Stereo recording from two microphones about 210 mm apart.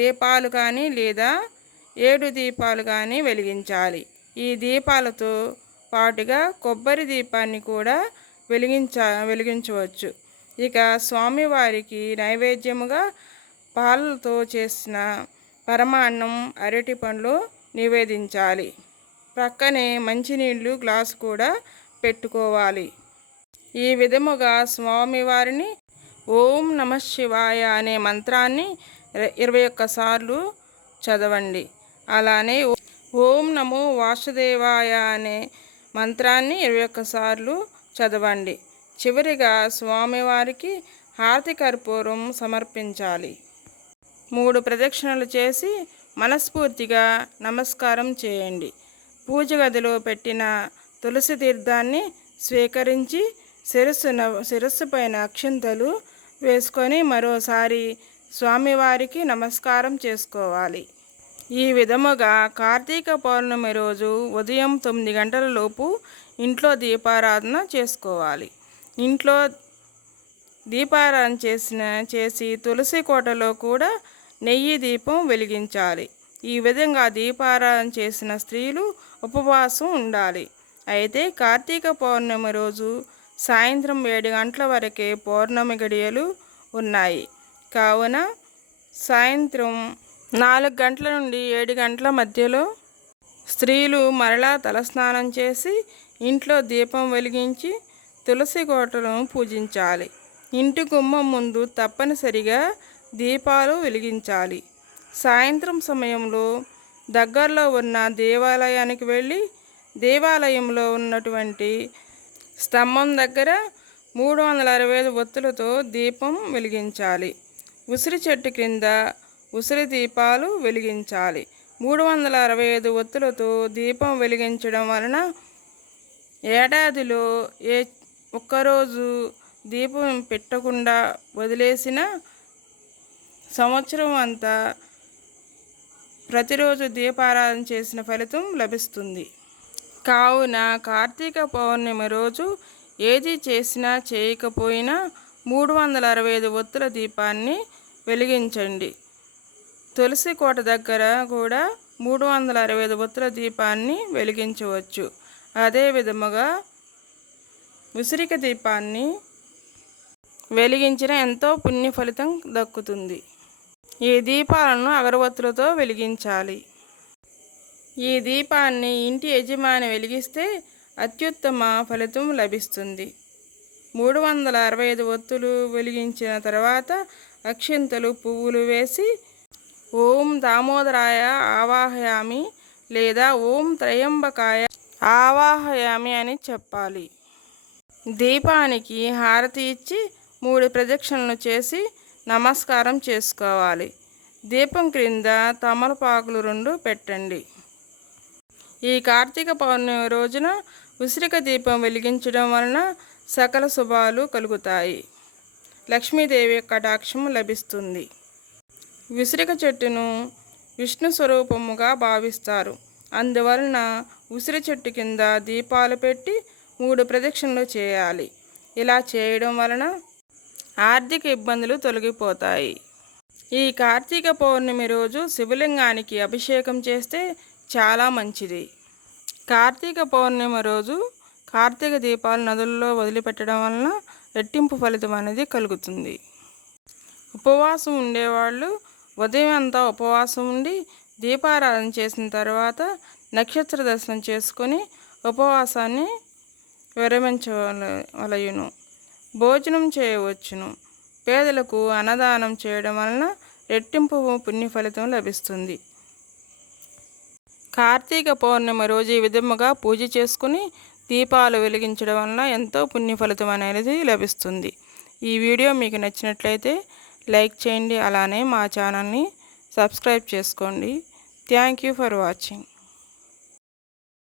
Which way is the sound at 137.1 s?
45° left (ahead or behind).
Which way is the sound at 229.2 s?
55° left (ahead or behind).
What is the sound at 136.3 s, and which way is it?
Speech, 45° left (ahead or behind).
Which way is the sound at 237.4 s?
50° left (ahead or behind).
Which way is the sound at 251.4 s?
55° left (ahead or behind).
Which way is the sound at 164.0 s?
50° left (ahead or behind).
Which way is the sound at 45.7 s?
45° left (ahead or behind).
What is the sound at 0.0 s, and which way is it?
Speech, 50° left (ahead or behind).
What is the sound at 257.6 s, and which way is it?
Speech, 55° left (ahead or behind).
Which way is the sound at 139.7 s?
50° left (ahead or behind).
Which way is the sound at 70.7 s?
55° left (ahead or behind).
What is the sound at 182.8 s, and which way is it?
Speech, 55° left (ahead or behind).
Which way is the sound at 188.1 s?
55° left (ahead or behind).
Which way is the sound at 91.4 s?
55° left (ahead or behind).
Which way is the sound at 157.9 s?
40° left (ahead or behind).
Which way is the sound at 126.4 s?
45° left (ahead or behind).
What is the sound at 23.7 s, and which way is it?
Speech, 45° left (ahead or behind).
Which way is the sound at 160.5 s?
50° left (ahead or behind).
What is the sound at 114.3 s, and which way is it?
Speech, 50° left (ahead or behind).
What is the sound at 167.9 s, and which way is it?
Speech, 45° left (ahead or behind).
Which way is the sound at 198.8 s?
55° left (ahead or behind).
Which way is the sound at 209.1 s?
50° left (ahead or behind).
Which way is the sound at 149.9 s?
50° left (ahead or behind).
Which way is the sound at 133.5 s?
35° left (ahead or behind).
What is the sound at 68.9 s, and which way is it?
Speech, 55° left (ahead or behind).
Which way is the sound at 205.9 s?
50° left (ahead or behind).